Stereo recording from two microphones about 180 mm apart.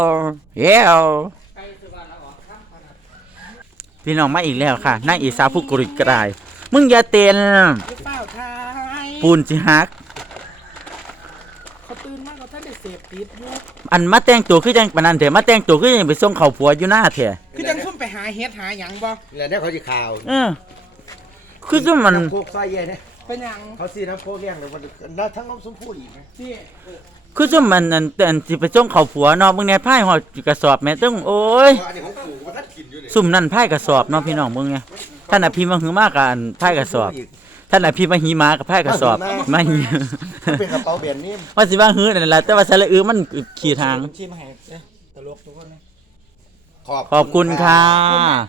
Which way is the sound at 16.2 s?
10° right (ahead or behind).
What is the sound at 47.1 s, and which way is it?
Speech, 10° right (ahead or behind).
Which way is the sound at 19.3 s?
60° left (ahead or behind).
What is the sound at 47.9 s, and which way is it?
Cattle, 35° right (ahead or behind).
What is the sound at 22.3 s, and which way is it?
Speech, 70° left (ahead or behind).